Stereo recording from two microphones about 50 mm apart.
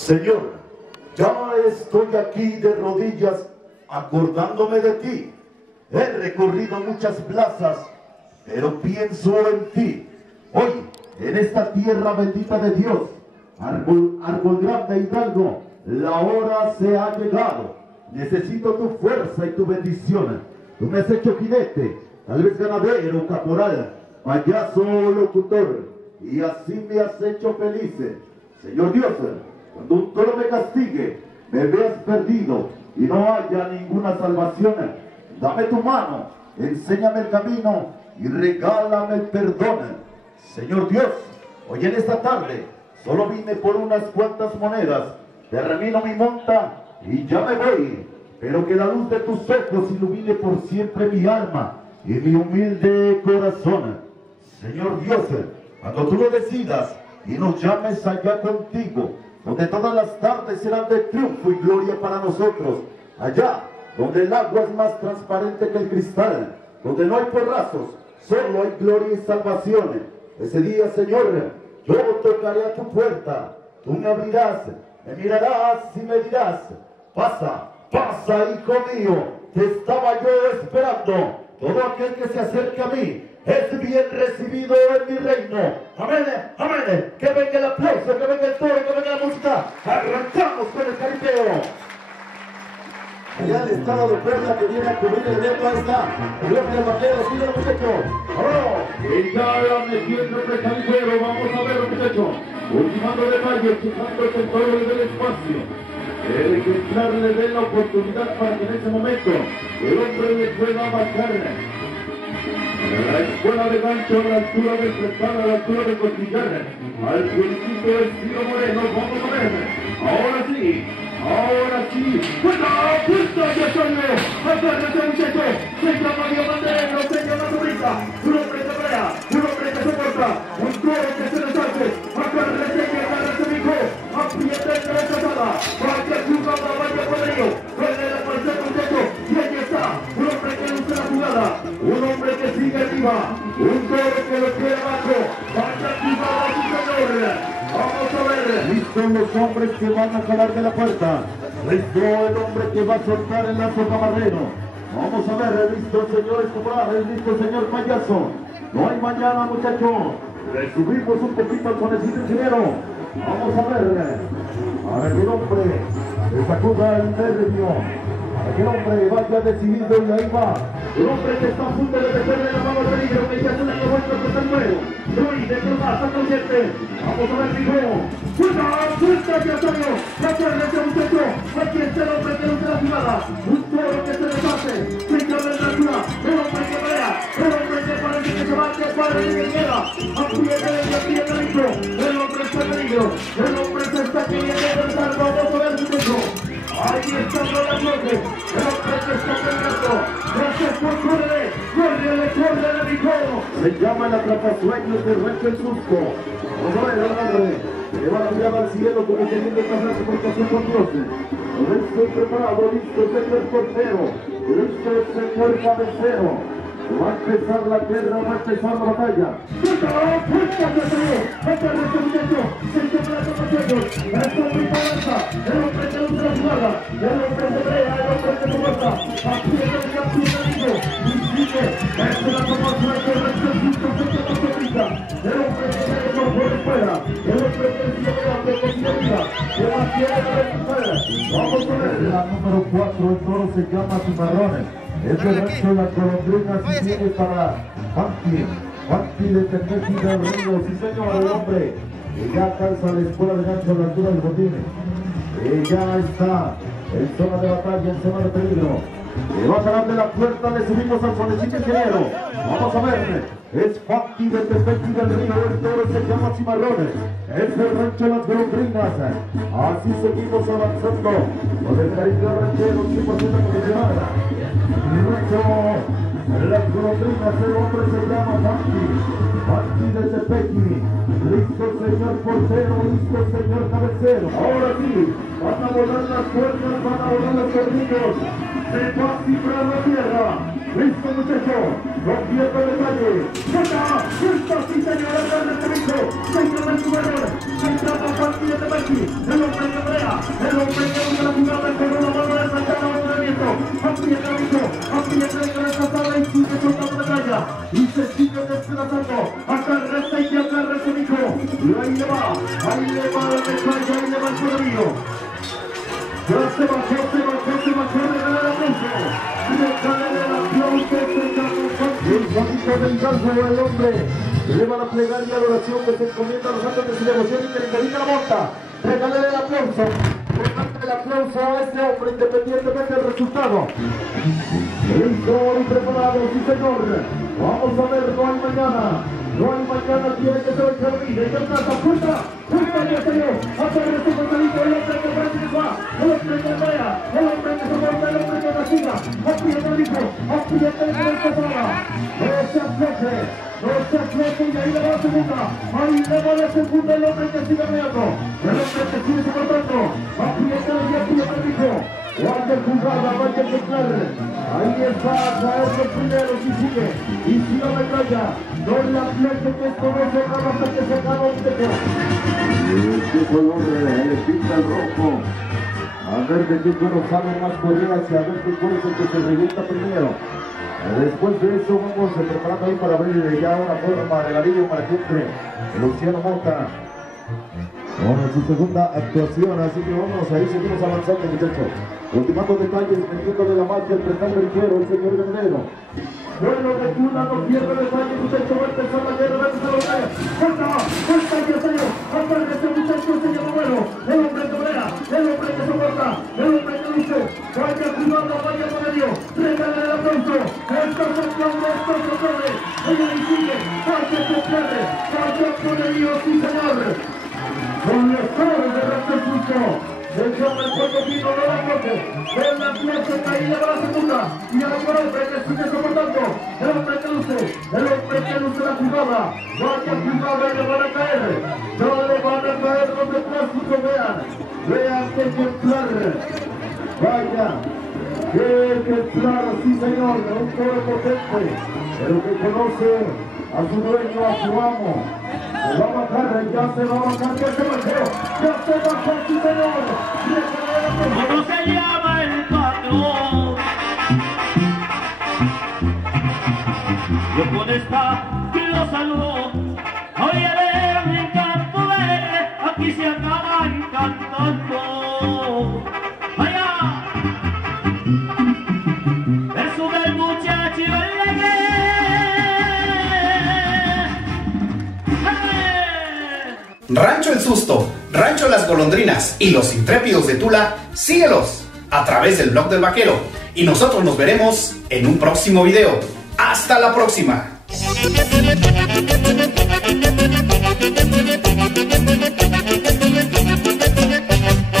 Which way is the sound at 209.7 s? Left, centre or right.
Centre.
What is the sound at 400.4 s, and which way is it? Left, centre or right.
Dog, left.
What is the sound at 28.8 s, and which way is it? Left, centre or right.
A man's voice, right.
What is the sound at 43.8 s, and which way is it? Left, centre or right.
A man's voice, left.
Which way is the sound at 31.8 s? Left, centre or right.
Left.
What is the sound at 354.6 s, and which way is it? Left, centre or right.
Speech, left.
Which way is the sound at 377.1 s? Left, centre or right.
Centre.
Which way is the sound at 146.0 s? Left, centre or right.
Centre.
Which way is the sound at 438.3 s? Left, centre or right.
Left.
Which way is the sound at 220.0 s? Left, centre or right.
Left.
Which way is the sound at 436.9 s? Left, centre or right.
Left.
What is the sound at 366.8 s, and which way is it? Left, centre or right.
Speech, left.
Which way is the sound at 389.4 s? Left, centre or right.
Centre.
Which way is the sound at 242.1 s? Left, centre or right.
Centre.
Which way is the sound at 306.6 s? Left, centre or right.
Centre.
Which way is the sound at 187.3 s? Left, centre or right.
Left.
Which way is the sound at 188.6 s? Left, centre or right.
Centre.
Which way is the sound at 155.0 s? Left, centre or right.
Left.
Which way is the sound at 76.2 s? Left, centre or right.
Right.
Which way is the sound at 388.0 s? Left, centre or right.
Centre.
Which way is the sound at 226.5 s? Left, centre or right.
Left.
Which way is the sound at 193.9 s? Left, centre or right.
Centre.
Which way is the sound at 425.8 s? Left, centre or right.
Left.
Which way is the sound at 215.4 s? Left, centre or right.
Left.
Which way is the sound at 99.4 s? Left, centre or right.
Left.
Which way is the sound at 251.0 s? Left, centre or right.
Centre.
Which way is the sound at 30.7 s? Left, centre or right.
Right.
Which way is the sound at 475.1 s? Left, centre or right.
Right.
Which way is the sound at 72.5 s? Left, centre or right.
Right.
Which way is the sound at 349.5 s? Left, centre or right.
Centre.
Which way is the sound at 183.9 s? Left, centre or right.
Centre.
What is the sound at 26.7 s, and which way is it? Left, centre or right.
A man's voice, centre.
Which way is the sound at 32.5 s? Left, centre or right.
Centre.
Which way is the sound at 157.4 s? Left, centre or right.
Left.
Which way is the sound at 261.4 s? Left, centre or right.
Left.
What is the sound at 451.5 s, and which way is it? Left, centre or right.
Music, right.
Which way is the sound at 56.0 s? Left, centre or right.
Centre.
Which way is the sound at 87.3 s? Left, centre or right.
Right.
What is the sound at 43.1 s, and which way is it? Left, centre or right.
Music, left.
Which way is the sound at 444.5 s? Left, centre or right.
Left.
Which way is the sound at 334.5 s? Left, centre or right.
Left.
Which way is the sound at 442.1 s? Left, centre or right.
Left.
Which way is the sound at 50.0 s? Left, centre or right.
Left.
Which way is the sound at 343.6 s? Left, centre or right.
Left.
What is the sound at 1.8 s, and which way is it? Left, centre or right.
A man's voice, right.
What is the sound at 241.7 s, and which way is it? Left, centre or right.
Speech, left.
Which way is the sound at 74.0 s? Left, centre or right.
Right.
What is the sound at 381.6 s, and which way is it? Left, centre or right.
A man's voice, centre.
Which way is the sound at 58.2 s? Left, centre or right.
Right.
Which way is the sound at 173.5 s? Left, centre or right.
Left.